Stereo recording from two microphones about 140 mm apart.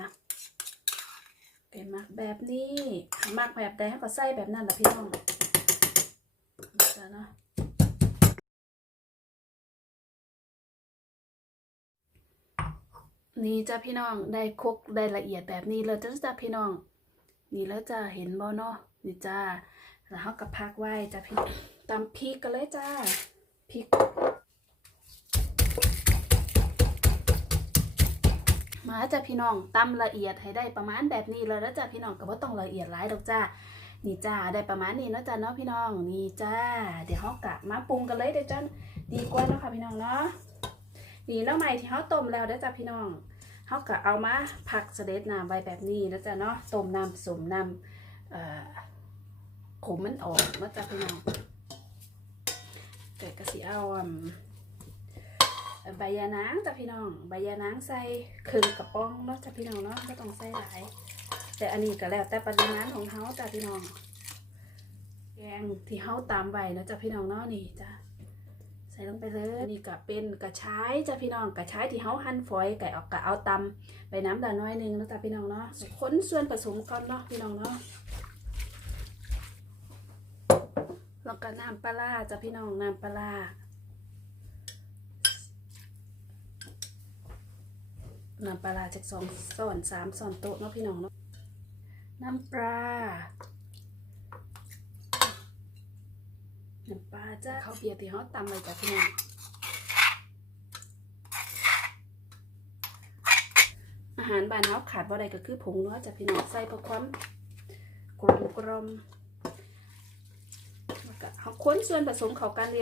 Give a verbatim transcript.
ไปหมักแบบนี้หมักแบบใดก็ใส่แบบนั้นแหละพี่น้องเนาะนี่จ้ะพี่น้องได้คลุกได้ละเอียดแบบนี้เลยจ้ะพี่น้องนี่แล้วจะเห็นบ่เนาะนี่จ้าแล้วเขาก็พักไว้จ้ะพี่ตำพริกกันเลยจ้าพริกมาจ้ะพี่น้องตำละเอียดให้ได้ประมาณแบบนี้เลยแล้วจ้ะพี่น้องก็บ่ต้องละเอียดหลายดอกจ้านี่จ้าได้ประมาณนี้เนาะจ้าเนาะพี่น้องนี่จ้าเดี๋ยวเขากะมาปรุงกันเลยเดี๋ยวจ้าดีกว่าเนาะค่ะพี่น้องเนาะนี่น้ำใหม่ที่เขาต้มแล้วเด้อจ้าพี่น้องเขากะเอามาผักเสด็จน้ำไว้แบบนี้นะจ้าเนาะต้มน้ำสมน้ำเอ่อขมมันออกนะจ้าพี่น้องแต่ก็สิเอาใบยานางจ้าพี่น้องใบยานางใส่ครึ่งกระป๋องเนาะจ้าพี่น้องเนาะก็ต้องใส่หลายแต่อันนี้ก็แล้วแต่ปริมาณของเขาจ้าพี่น้องแกงที่เขาตามใบนะจ้าพี่น้องเนาะนี่จ้าใส่ลงไปเลยนี่ก็เป็นกระชายจ้าพี่น้องกระชายที่เขาหั่นฝอยไก่ออกกะเอาตำไปน้ำดาน้อยนึงนะจ้าพี่น้องเนาะคนส่วนผสมก่อนเนาะพี่น้องเนาะแล้วก็น้ำปลาจ้าพี่น้องน้ำปลาน้ำปลาจากสองส่วนสามส่วนโต๊ะเนาะพี่น้องเนาะน้ำปลาน้ำปลาจ้าข้าวเปียกที่เขาตำไปจ้ะพี่น้องอาหารบ้านเขาขาดบ่ได้ก็คือผงเนื้อจ้ะพี่น้องใส่เพื่อความกลมกลมแล้วก็เขาค้นส่วนผสมเข้ากันเรียบ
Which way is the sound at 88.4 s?
35° right (ahead or behind).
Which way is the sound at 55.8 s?
25° right (ahead or behind).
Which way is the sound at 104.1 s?
45° right (ahead or behind).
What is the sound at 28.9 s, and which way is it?
A woman's voice, 25° right (ahead or behind).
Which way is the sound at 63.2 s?
Centre (ahead or behind).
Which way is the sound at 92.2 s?
20° right (ahead or behind).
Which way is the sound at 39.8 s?
20° right (ahead or behind).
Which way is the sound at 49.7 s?
20° right (ahead or behind).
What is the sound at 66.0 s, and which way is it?
A woman's voice, 25° right (ahead or behind).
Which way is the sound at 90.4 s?
35° right (ahead or behind).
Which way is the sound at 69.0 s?
25° right (ahead or behind).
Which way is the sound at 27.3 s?
Centre (ahead or behind).